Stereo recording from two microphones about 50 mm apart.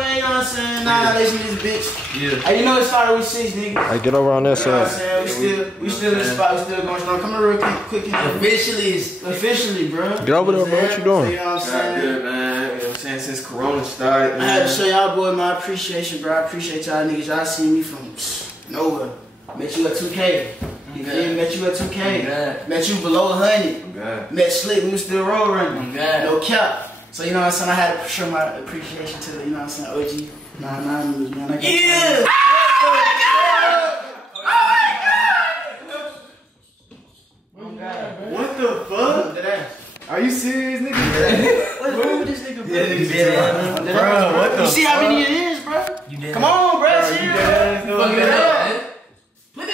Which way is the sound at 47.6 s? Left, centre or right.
Centre.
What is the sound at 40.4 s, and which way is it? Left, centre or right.
Music, centre.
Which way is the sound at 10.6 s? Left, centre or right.
Left.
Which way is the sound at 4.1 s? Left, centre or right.
Centre.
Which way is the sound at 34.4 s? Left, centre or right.
Centre.